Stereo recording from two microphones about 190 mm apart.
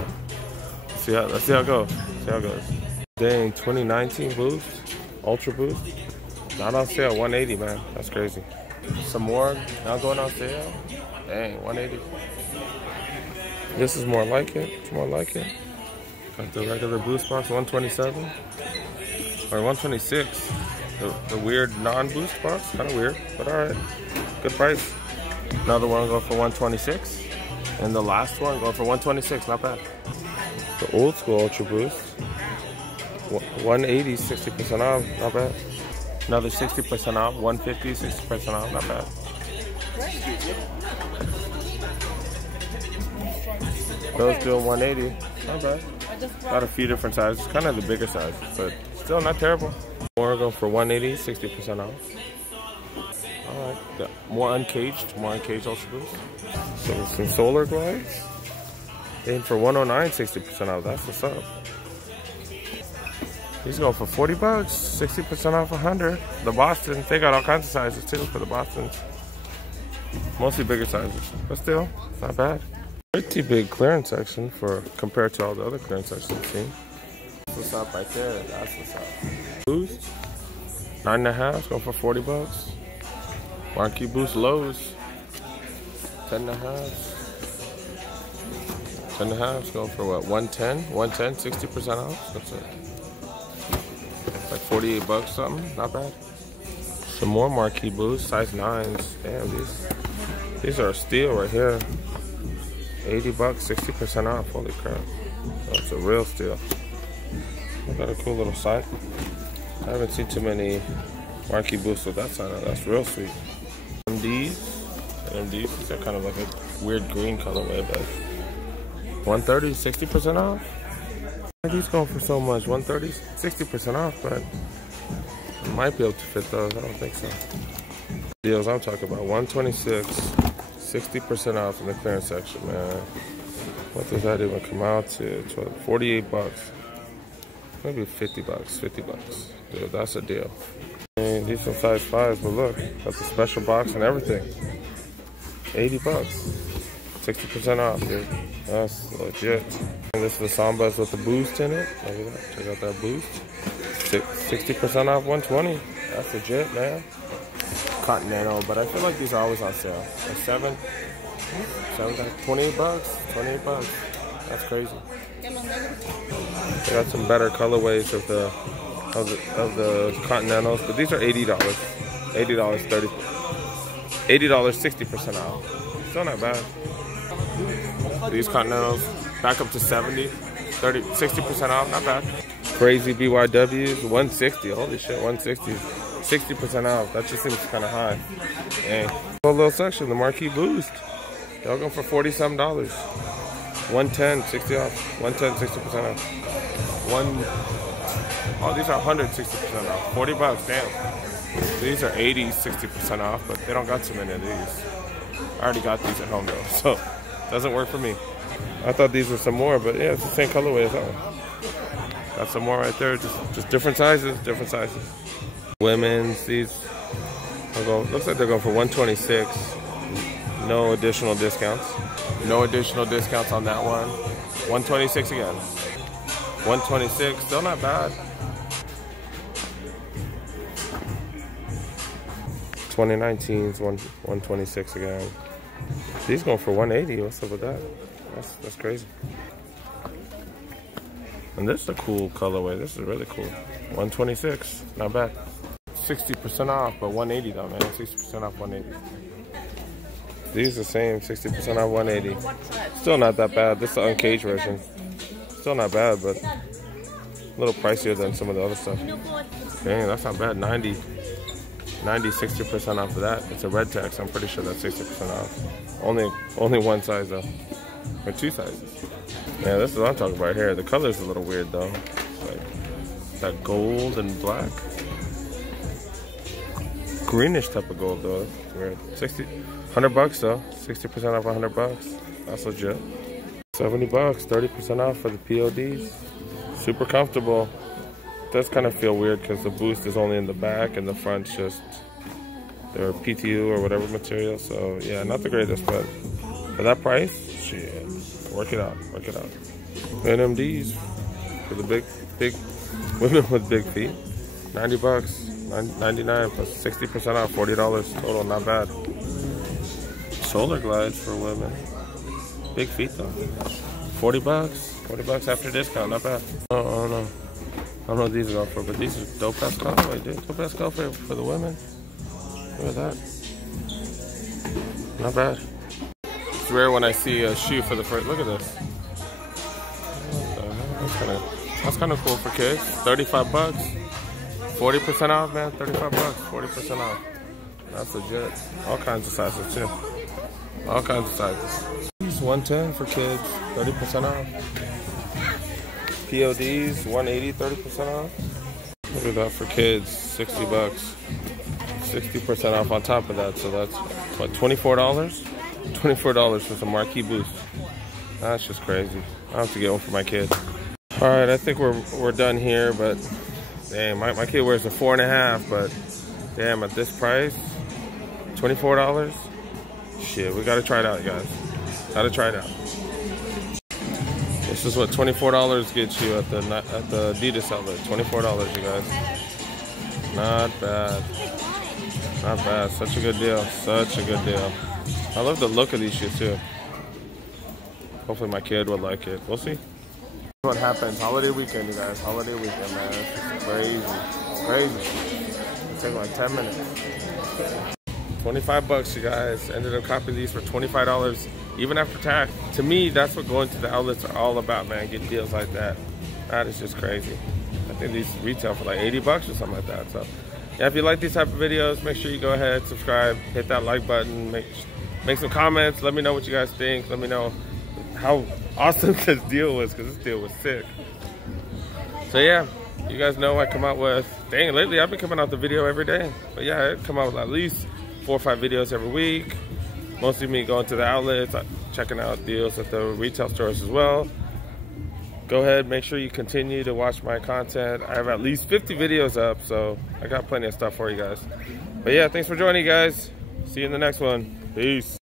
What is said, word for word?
See how, let's see how it goes. See how it goes. Dang, twenty nineteen boost, Ultra Boost. Not on sale, one eighty, man. That's crazy. Some more now going on sale. Dang, one eighty. This is more like it. It's more like it. Got the regular boost box, one twenty-seven or one twenty-six. The, the weird non-boost box, kind of weird, but all right. Good price. Another one go for one twenty-six, and the last one go for one twenty-six. Not bad. The old school Ultra Boost, one eighty, sixty percent off. Not bad. Another sixty percent off, one fifty, sixty percent off. Not bad. Those doing one eighty. Not bad. Got a few different sizes. Kind of the bigger size, but still not terrible. More go for one eighty, sixty percent off. Alright, yeah. More uncaged, more uncaged Ultra Boost. So some solar glides. In for one oh nine, sixty percent off. That's what's up. These go for forty bucks, sixty percent off one hundred. The Boston, they got all kinds of sizes too for the Bostons. Mostly bigger sizes, but still, it's not bad. Pretty big clearance section for compared to all the other clearance sections I've seen. What's up right there? That's what's up. Boost, nine and a half, going for forty bucks. Marquee Boost lows, ten and a half. ten and a half, going for what? one ten, one ten, sixty percent off. That's it. Like forty-eight bucks something, not bad. Some more Marquee Boost, size nines. Damn, these these are a steal right here. eighty bucks, sixty percent off. Holy crap. That's a real steal. I got a cool little sign. I haven't seen too many Marquee Boosts with that sign on. That's real sweet. M Ds. M Ds, these are kind of like a weird green colorway, but one thirty, sixty percent off. These going for so much. one thirty, sixty percent off, but I might be able to fit those. I don't think so. Deals I'm talking about. one twenty-six, sixty percent off in the clearance section, man. What does that even come out to? forty-eight bucks. Maybe fifty bucks. fifty bucks. Dude, that's a deal. And these are size fives, but look, that's a special box and everything. eighty bucks. sixty percent off, dude. That's legit. And this is the Sambas with the boost in it. Look at that. Check out that boost. sixty percent off, one twenty. That's legit, man. Continental, but I feel like these are always on sale. Like seven, seven, twenty-eight bucks, twenty-eight bucks. That's crazy. They got some better colorways of the of the, of the Continentals, but these are eighty dollars. eighty dollars, thirty, eighty dollars, sixty percent off. Still not bad. These Continentals back up to seventy, thirty, sixty percent off. Not bad. Crazy B Y Ws, one sixty. Holy shit, one sixty. sixty percent off. That just seems kind of high. And a little section, the Marquee Boost. Y'all going for forty-seven dollars. one ten, sixty off. one ten, sixty percent off. One. Oh, these are one hundred, sixty percent off. forty bucks, damn. These are eighty, sixty percent off, but they don't got too many of these. I already got these at home though, so doesn't work for me. I thought these were some more, but yeah, it's the same colorway as that one. Got some more right there, just just different sizes, different sizes. Women's, these are going, looks like they're going for one twenty-six. No additional discounts. No additional discounts on that one. one twenty-six again. one twenty-six, still not bad. twenty nineteens, one twenty-six again. These going for one eighty. What's up with that? That's that's crazy. And this is a cool colorway. This is really cool. one twenty-six, not bad. sixty percent off, but one eighty though, man. sixty percent off, one eighty. These are the same, sixty percent off, one eighty. Still not that bad. This is the uncaged version. Still not bad, but a little pricier than some of the other stuff. Dang, that's not bad. ninety, ninety, sixty percent off of that. It's a red text. I'm pretty sure that's sixty percent off. Only, only one size though, or two sizes. Yeah, this is what I'm talking about here. The color's a little weird though. It's like that gold and black. Greenish type of gold though. That's weird. sixty, one hundred bucks though. sixty percent off one hundred bucks. That's legit. seventy bucks, thirty percent off for the P O Ds. Super comfortable. It does kind of feel weird because the boost is only in the back and the front's just their P T U or whatever material. So yeah, not the greatest, but for that price, shit. Work it out, work it out. N M Ds for the big, big women with big feet. ninety bucks, ninety-nine plus sixty percent off, forty dollars total, not bad. Solar glides for women. Big feet though. forty bucks, forty bucks after discount, not bad. Oh, I don't know. I don't know what these are going for, but these are dope ass colorway, dude. Dope ass colorway for the women. Look at that. Not bad. It's rare when I see a shoe for the first. Look at this. That's kind of that's kind of cool for kids. thirty-five bucks, forty percent off, man. thirty-five bucks, forty percent off. That's legit. All kinds of sizes too. All kinds of sizes. These one ten for kids, thirty percent off. P O Ds, one eighty, thirty percent off. Look at that for kids, sixty bucks, sixty percent off on top of that. So that's what, twenty-four dollars. twenty-four dollars for some marquee boost. That's just crazy. I have to get one for my kid. All right, I think we're we're done here, but damn, my, my kid wears a four and a half, but damn, at this price, twenty-four dollars. Shit, we gotta try it out, guys. Gotta try it out. This is what twenty-four dollars gets you at the at the Adidas outlet. twenty-four dollars, you guys. Not bad. Not bad. Such a good deal. Such a good deal. I love the look of these shoes too. Hopefully my kid would like it. We'll see. What happens? Holiday weekend, you guys. Holiday weekend, man. It's just crazy. Crazy. It'll take like ten minutes. twenty-five bucks, you guys. Ended up copying these for twenty-five dollars, even after tax. To me, that's what going to the outlets are all about, man. Get deals like that. That is just crazy. I think these retail for like eighty bucks or something like that. So, yeah, if you like these type of videos, make sure you go ahead, subscribe, hit that like button, make make some comments. Let me know what you guys think. Let me know how awesome this deal was, because this deal was sick. So yeah, you guys know I come out with, dang, lately I've been coming out the video every day. But yeah, I come out with at least four or five videos every week. Mostly me going to the outlets, checking out deals at the retail stores as well. Go ahead, make sure you continue to watch my content. I have at least fifty videos up, so I got plenty of stuff for you guys. But yeah, thanks for joining, guys. See you in the next one. Peace.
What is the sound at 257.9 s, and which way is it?
Speech, centre (ahead or behind).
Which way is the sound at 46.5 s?
10° right (ahead or behind).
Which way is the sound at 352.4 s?
20° right (ahead or behind).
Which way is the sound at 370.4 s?
5° left (ahead or behind).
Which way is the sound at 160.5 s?
30° right (ahead or behind).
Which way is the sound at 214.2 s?
Centre (ahead or behind).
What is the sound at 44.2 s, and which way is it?
Speech, 15° right (ahead or behind).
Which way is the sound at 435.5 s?
5° left (ahead or behind).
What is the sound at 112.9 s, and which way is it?
Speech, 10° right (ahead or behind).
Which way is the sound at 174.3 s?
5° left (ahead or behind).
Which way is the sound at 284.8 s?
10° left (ahead or behind).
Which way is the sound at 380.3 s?
5° right (ahead or behind).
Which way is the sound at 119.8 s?
35° left (ahead or behind).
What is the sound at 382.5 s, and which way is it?
Speech, 5° left (ahead or behind).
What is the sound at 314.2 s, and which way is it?
Speech, 5° right (ahead or behind).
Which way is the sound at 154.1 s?
5° right (ahead or behind).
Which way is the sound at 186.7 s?
15° right (ahead or behind).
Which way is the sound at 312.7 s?
Centre (ahead or behind).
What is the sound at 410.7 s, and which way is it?
Speech, 5° left (ahead or behind).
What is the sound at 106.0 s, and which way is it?
Speech, 15° left (ahead or behind).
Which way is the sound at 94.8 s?
5° right (ahead or behind).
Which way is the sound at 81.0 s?
Centre (ahead or behind).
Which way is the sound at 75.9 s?
20° left (ahead or behind).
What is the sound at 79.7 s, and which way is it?
Speech, 5° right (ahead or behind).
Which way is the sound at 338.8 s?
Centre (ahead or behind).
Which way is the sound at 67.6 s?
20° left (ahead or behind).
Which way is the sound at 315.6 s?
5° right (ahead or behind).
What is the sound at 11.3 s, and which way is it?
Speech, 5° right (ahead or behind).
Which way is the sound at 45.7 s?
35° right (ahead or behind).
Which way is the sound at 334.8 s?
5° left (ahead or behind).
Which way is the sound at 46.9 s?
10° right (ahead or behind).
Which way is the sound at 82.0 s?
15° right (ahead or behind).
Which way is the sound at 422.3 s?
5° left (ahead or behind).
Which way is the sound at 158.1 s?
20° right (ahead or behind).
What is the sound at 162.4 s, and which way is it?
Speech, 20° right (ahead or behind).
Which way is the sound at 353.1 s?
Centre (ahead or behind).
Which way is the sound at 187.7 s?
15° left (ahead or behind).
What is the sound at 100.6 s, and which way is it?
Speech, centre (ahead or behind).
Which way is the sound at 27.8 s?
20° right (ahead or behind).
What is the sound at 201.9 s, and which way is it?
Speech, centre (ahead or behind).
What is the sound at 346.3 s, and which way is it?
Speech, 10° right (ahead or behind).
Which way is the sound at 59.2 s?
10° left (ahead or behind).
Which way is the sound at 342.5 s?
25° right (ahead or behind).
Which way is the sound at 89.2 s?
Centre (ahead or behind).